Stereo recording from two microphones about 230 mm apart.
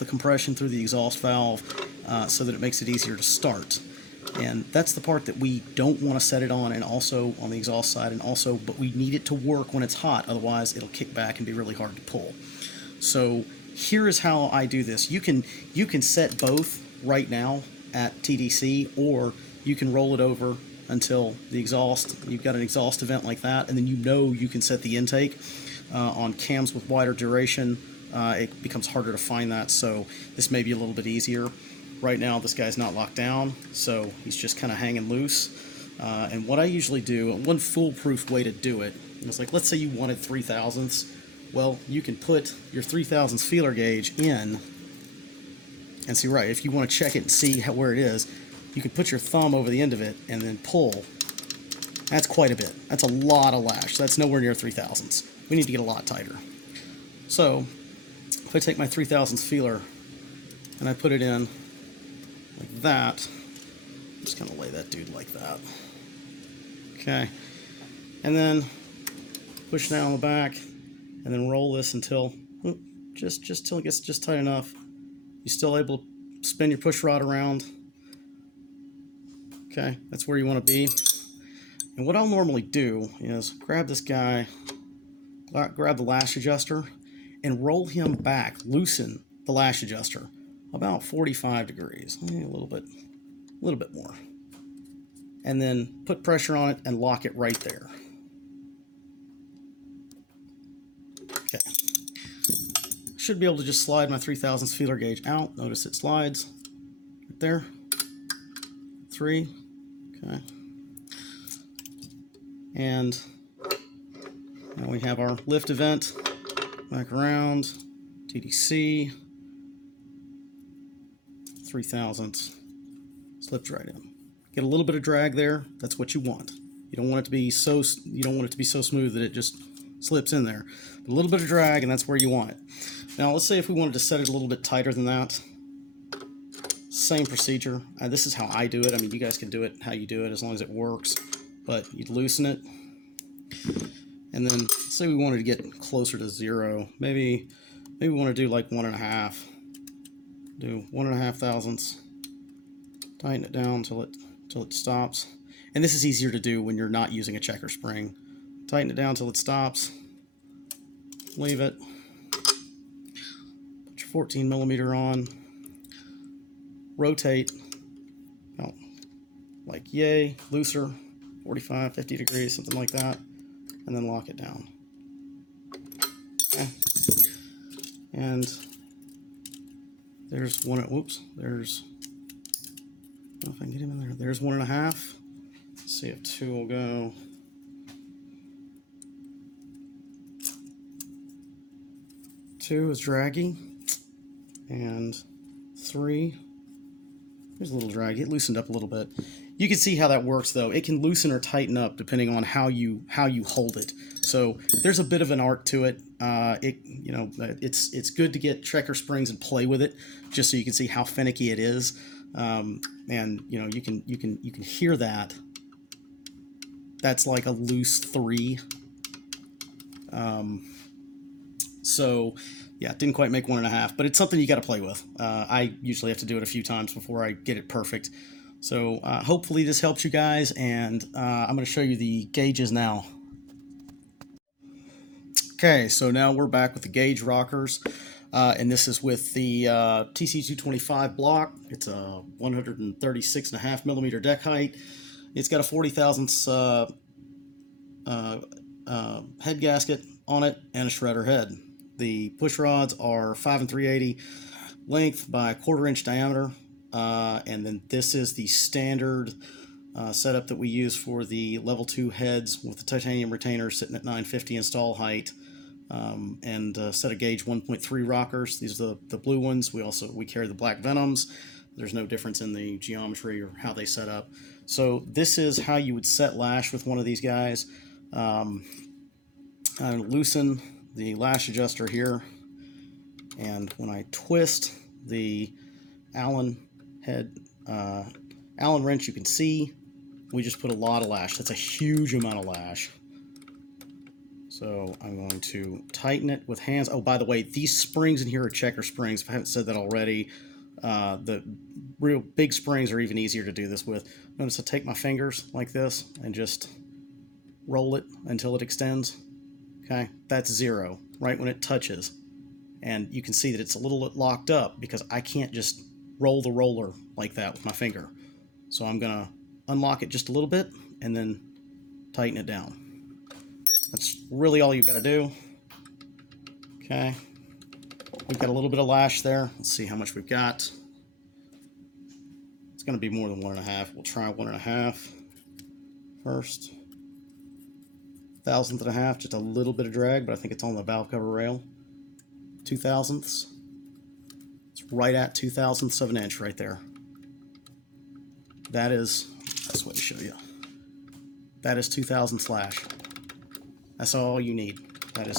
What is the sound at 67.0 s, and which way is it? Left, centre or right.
Speech, left.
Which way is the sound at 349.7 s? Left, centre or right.
Left.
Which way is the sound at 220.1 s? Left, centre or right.
Left.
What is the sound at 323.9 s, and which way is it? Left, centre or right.
Speech, left.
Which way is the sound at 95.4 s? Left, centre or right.
Left.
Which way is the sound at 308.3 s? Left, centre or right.
Left.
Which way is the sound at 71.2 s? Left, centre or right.
Left.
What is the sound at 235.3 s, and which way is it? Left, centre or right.
Speech, left.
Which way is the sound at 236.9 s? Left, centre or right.
Left.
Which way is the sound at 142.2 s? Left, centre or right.
Left.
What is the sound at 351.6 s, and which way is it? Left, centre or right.
Speech, left.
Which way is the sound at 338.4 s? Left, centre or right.
Left.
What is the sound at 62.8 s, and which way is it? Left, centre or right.
Speech, left.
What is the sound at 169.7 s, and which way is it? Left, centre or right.
Speech, left.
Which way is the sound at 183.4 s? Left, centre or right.
Left.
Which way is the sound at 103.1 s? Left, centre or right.
Left.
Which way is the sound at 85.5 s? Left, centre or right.
Left.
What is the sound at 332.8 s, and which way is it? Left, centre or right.
Speech, left.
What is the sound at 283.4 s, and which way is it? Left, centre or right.
Speech, left.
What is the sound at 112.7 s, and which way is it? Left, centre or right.
Speech, left.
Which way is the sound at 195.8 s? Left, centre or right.
Left.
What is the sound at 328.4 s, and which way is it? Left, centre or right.
Speech, left.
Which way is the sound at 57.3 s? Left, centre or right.
Left.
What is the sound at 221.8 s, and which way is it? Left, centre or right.
Speech, left.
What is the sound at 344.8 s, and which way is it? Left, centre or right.
Speech, left.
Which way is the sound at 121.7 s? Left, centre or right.
Left.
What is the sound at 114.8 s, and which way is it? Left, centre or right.
Speech, left.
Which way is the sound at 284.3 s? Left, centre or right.
Left.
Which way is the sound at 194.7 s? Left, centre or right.
Left.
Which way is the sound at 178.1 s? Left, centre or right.
Left.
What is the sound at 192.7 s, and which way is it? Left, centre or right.
Speech, left.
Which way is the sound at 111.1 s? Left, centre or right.
Left.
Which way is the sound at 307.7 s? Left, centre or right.
Left.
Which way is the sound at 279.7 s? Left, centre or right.
Left.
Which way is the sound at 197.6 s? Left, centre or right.
Left.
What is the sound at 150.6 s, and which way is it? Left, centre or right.
Speech, left.